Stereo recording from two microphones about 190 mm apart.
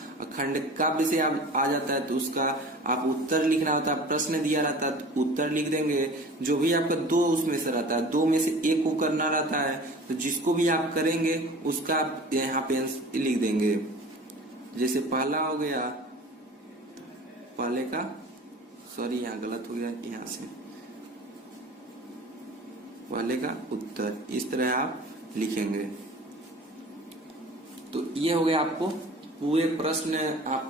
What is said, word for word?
खंड काव्य से आ जाता है तो उसका आप उत्तर लिखना होता है, प्रश्न दिया रहता है तो उत्तर लिख देंगे। जो भी आपका दो उसमें से रहता है, दो में से एक को करना रहता है तो जिसको भी आप करेंगे उसका आप यहाँ पे लिख देंगे। जैसे पहला हो गया, पहले का सॉरी यहाँ गलत हो गया, यहाँ से पहले का उत्तर, इस तरह आप लिखेंगे। तो ये हो गया आपको पूरे प्रश्न आप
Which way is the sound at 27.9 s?
30° right (ahead or behind).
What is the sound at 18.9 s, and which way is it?
Speech, 50° right (ahead or behind).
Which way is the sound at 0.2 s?
45° right (ahead or behind).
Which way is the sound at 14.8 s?
50° right (ahead or behind).